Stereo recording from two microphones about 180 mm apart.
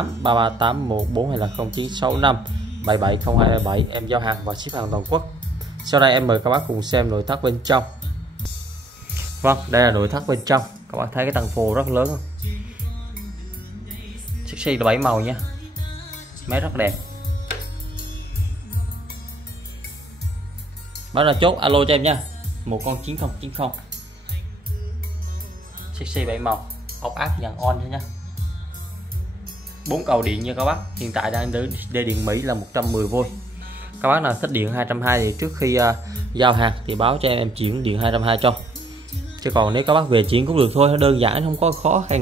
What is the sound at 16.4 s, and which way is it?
Speech, 10° right (ahead or behind).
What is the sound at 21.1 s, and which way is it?
Speech, 30° right (ahead or behind).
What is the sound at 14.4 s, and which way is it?
Speech, 5° right (ahead or behind).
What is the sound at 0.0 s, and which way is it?
Speech, 25° right (ahead or behind).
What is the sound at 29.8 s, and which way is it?
Speech, centre (ahead or behind).